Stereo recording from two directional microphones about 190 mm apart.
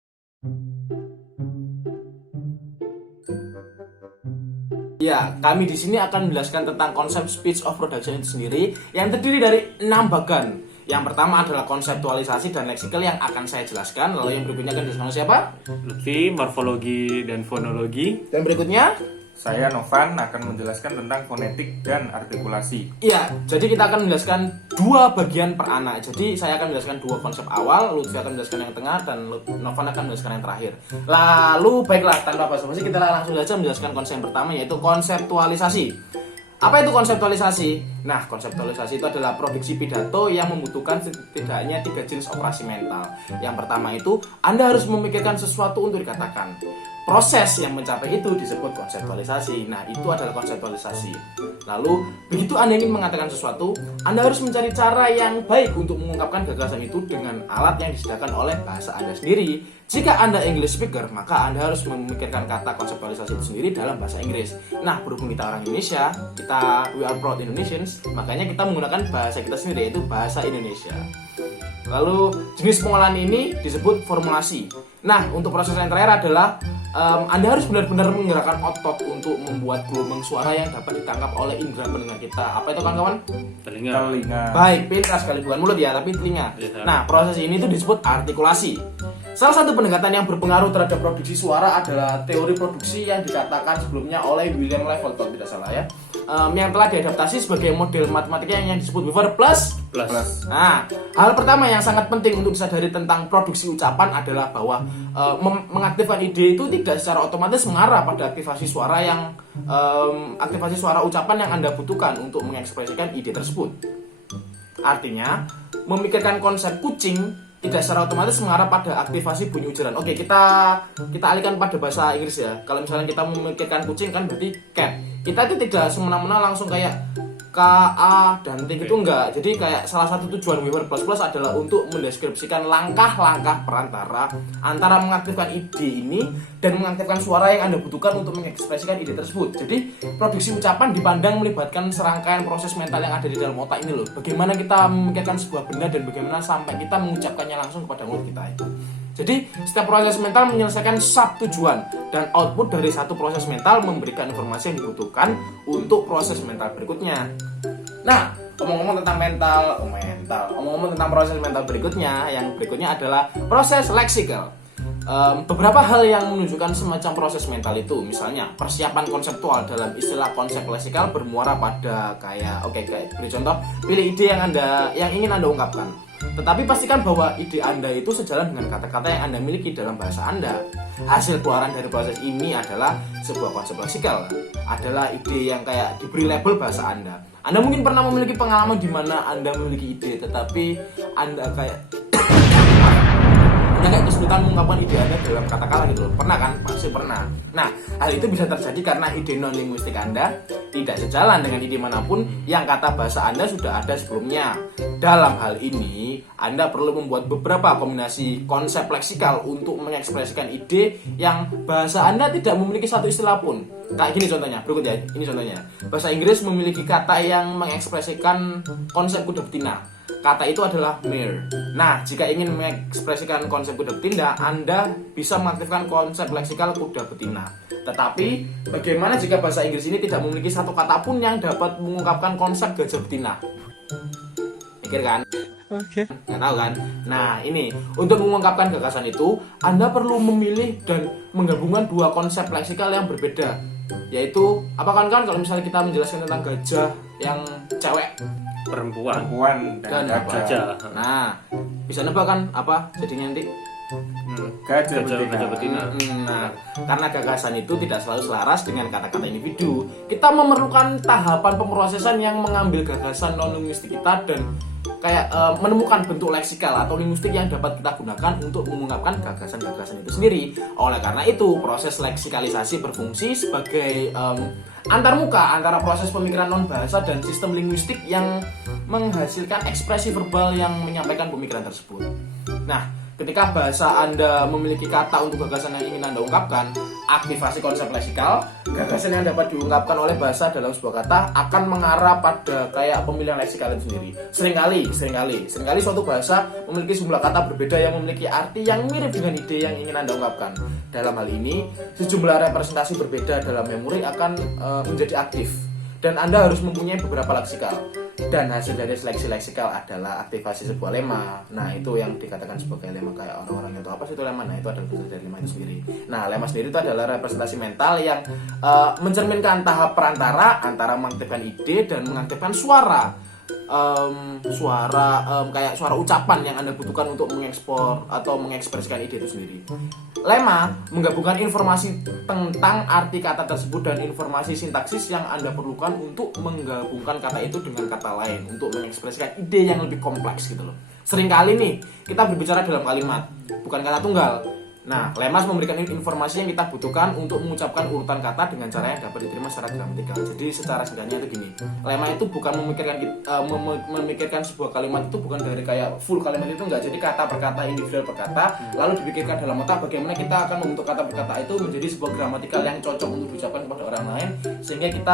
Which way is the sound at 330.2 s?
20° left (ahead or behind).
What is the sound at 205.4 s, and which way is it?
Speech, 20° left (ahead or behind).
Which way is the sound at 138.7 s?
20° left (ahead or behind).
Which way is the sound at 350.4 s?
20° left (ahead or behind).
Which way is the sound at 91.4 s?
20° left (ahead or behind).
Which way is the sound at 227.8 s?
20° left (ahead or behind).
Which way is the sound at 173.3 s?
20° left (ahead or behind).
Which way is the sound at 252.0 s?
25° left (ahead or behind).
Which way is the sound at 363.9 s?
Centre (ahead or behind).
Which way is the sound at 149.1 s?
25° left (ahead or behind).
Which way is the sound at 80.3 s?
20° left (ahead or behind).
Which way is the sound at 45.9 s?
25° left (ahead or behind).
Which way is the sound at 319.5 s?
20° left (ahead or behind).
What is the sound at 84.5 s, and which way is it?
Speech, 20° left (ahead or behind).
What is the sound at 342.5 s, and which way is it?
Speech, 25° left (ahead or behind).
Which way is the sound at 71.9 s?
20° left (ahead or behind).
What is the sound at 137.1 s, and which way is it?
Speech, 25° left (ahead or behind).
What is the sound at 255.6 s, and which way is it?
Speech, 20° left (ahead or behind).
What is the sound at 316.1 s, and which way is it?
Speech, 15° left (ahead or behind).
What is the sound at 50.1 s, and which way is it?
A woman's voice, 25° left (ahead or behind).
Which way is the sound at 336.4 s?
20° left (ahead or behind).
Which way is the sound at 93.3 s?
25° left (ahead or behind).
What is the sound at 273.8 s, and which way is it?
Speech, 20° left (ahead or behind).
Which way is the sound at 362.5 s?
20° left (ahead or behind).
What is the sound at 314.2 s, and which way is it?
Speech, 25° left (ahead or behind).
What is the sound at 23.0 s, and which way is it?
Speech, 20° left (ahead or behind).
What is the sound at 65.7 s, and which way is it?
A woman's voice, 20° left (ahead or behind).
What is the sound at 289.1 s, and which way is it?
Speech, 25° left (ahead or behind).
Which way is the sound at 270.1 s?
20° left (ahead or behind).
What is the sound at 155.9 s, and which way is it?
Speech, 20° left (ahead or behind).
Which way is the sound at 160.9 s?
20° left (ahead or behind).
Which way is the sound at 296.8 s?
20° left (ahead or behind).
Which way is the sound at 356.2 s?
20° left (ahead or behind).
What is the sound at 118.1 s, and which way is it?
Speech, 20° left (ahead or behind).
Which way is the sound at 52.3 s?
20° left (ahead or behind).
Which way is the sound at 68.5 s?
20° left (ahead or behind).